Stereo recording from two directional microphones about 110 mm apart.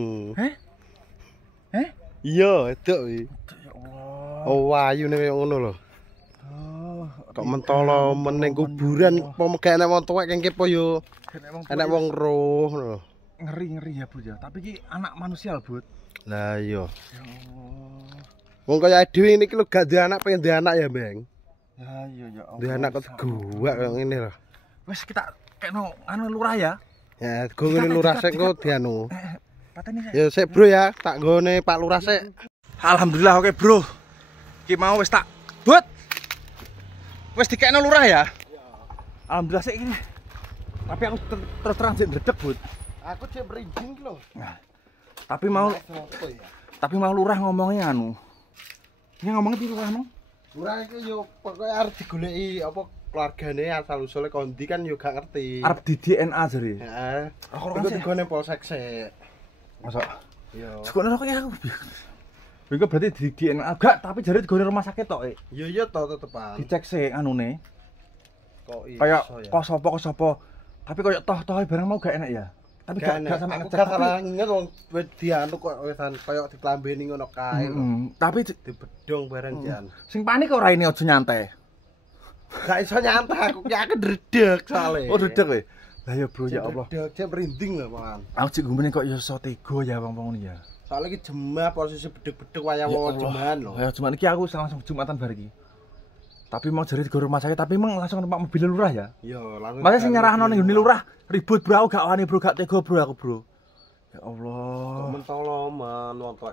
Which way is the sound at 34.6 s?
20° left (ahead or behind).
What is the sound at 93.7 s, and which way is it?
Speech, 55° left (ahead or behind).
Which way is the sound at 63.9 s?
15° left (ahead or behind).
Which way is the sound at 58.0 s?
20° right (ahead or behind).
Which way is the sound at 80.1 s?
10° left (ahead or behind).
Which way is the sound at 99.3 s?
20° right (ahead or behind).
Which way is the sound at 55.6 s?
30° left (ahead or behind).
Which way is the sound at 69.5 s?
15° left (ahead or behind).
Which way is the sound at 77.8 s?
30° left (ahead or behind).